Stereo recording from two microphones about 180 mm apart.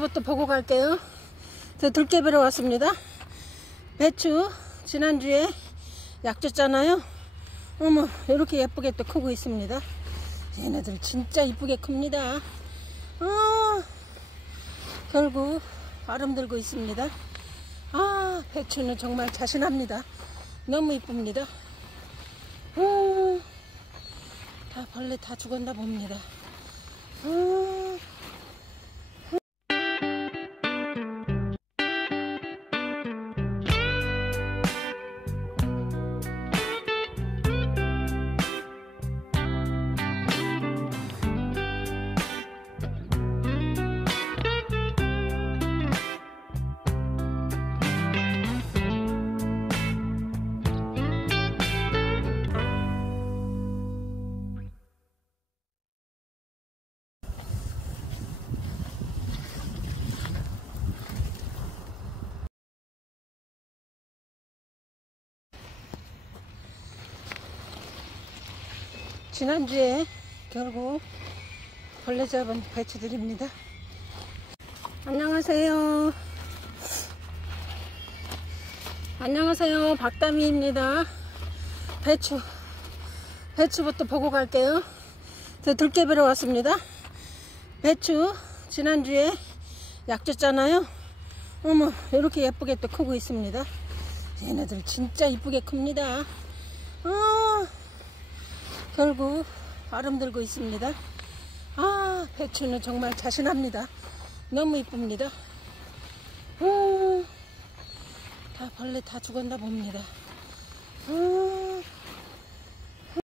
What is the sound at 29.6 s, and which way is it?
Music, centre (ahead or behind).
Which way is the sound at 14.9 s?
20° right (ahead or behind).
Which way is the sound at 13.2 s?
20° right (ahead or behind).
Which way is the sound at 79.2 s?
10° right (ahead or behind).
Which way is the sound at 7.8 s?
15° right (ahead or behind).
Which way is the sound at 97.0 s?
20° right (ahead or behind).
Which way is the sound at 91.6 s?
15° right (ahead or behind).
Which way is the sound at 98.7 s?
20° right (ahead or behind).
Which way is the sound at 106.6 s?
25° right (ahead or behind).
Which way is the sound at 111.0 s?
20° right (ahead or behind).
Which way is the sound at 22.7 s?
25° right (ahead or behind).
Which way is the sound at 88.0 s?
10° right (ahead or behind).